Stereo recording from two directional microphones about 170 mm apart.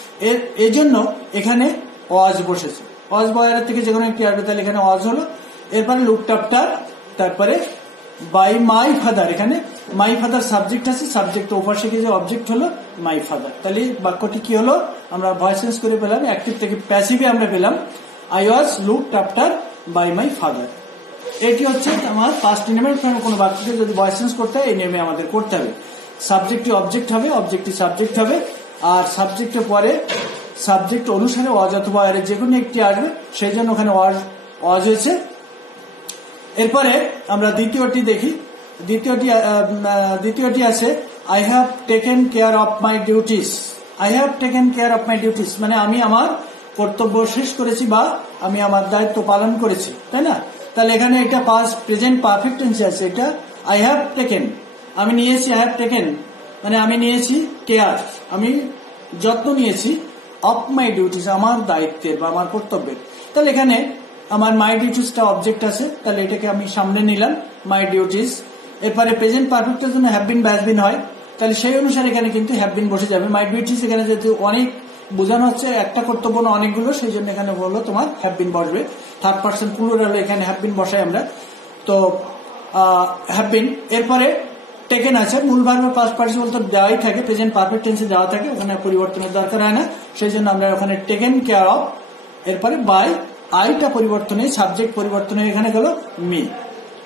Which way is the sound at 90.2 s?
25° left (ahead or behind).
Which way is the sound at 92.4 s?
30° left (ahead or behind).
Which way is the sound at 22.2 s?
40° left (ahead or behind).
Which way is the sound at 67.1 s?
20° left (ahead or behind).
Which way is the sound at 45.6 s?
30° left (ahead or behind).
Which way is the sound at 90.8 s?
35° left (ahead or behind).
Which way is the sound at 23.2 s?
20° left (ahead or behind).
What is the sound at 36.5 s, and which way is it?
Speech, 25° left (ahead or behind).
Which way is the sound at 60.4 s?
20° left (ahead or behind).